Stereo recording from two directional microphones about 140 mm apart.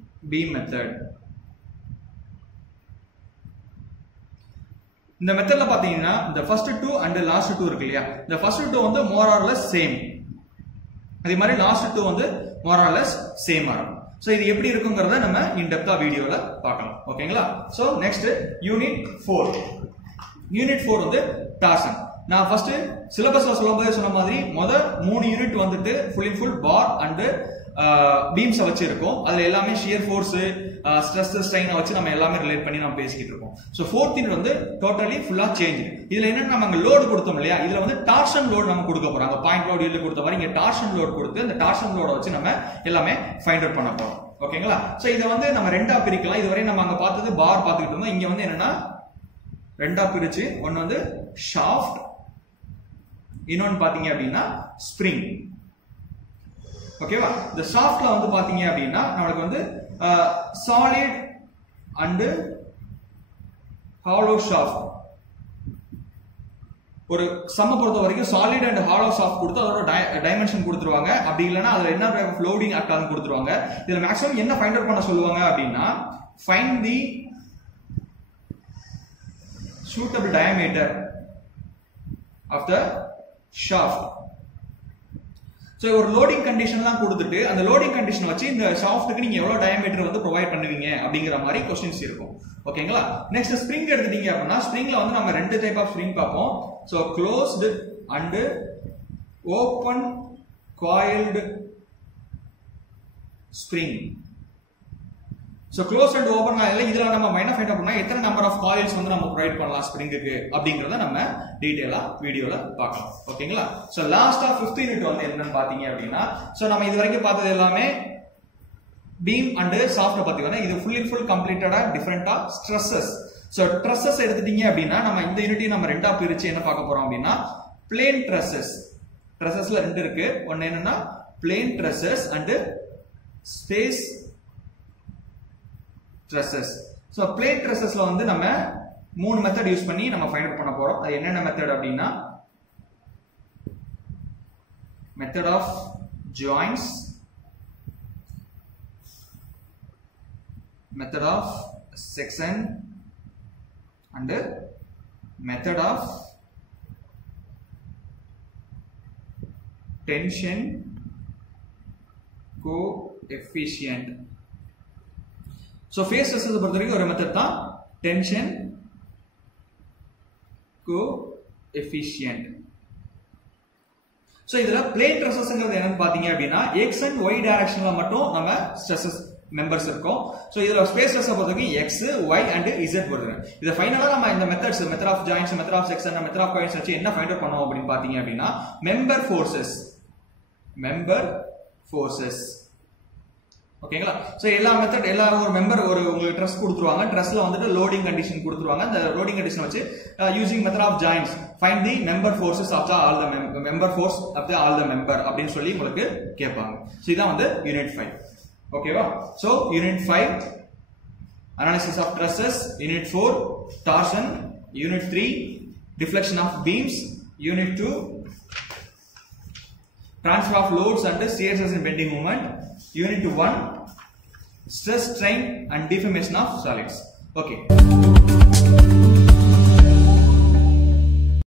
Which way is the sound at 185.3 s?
90° right.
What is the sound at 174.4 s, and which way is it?
Speech, 90° right.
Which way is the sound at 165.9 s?
90° right.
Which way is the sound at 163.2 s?
90° right.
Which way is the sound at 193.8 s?
90° right.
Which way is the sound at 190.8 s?
90° right.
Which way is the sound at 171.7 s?
90° right.